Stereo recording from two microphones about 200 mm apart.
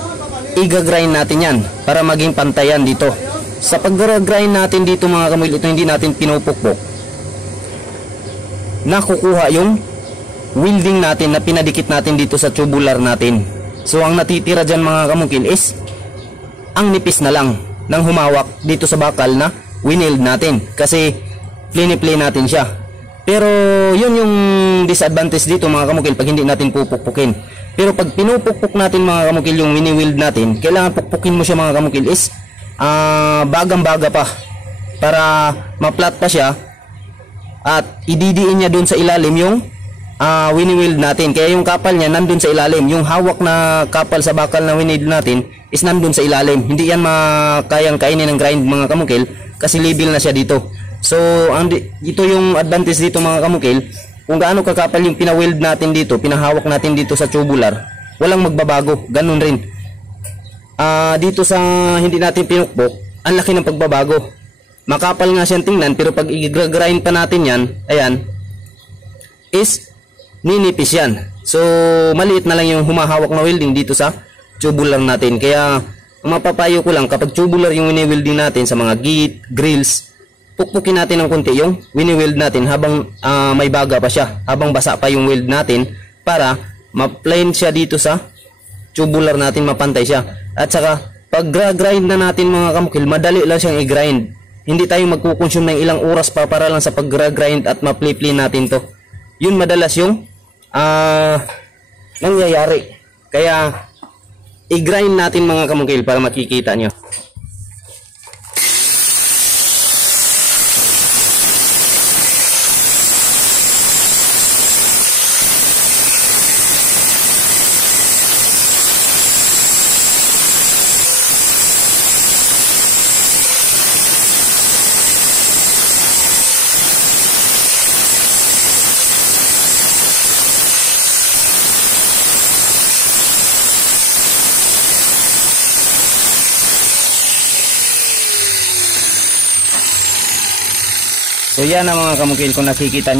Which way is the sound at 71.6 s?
Centre (ahead or behind).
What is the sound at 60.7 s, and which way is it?
A man's voice, centre (ahead or behind).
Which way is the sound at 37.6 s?
Centre (ahead or behind).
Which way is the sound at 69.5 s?
Centre (ahead or behind).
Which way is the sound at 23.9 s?
Centre (ahead or behind).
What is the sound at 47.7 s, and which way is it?
A man's voice, centre (ahead or behind).